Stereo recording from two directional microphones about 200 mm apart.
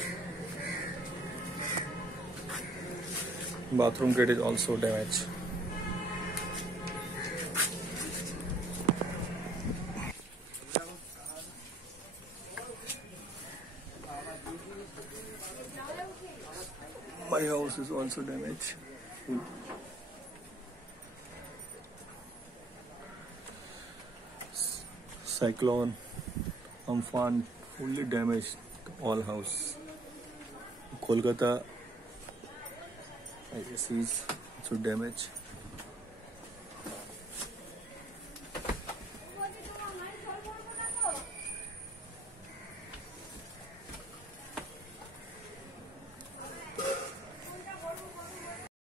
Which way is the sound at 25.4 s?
20° right (ahead or behind).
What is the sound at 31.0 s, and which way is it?
Speech, 20° right (ahead or behind).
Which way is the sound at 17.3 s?
10° right (ahead or behind).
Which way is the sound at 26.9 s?
25° right (ahead or behind).